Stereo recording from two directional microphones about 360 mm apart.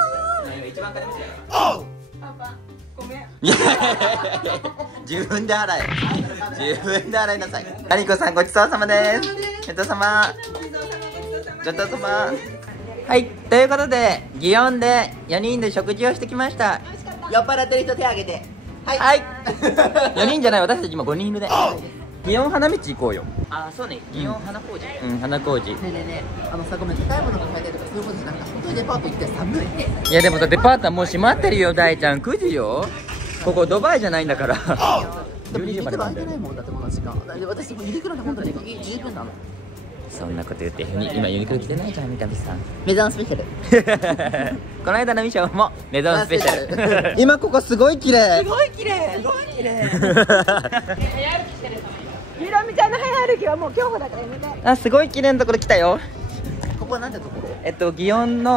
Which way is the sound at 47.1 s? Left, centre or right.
Centre.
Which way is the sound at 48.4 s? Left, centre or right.
Centre.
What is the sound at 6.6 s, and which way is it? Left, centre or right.
Speech, centre.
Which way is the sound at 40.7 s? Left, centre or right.
Centre.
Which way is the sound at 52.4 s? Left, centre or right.
Centre.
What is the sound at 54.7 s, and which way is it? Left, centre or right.
Speech, centre.